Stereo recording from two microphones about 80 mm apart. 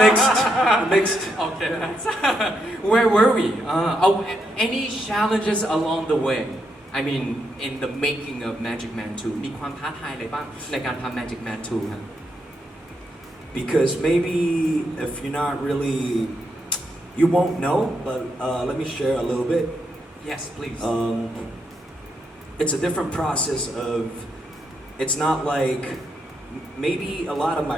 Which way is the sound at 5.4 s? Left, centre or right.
Centre.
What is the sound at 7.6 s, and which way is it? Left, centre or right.
A man's voice, centre.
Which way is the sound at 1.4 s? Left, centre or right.
Centre.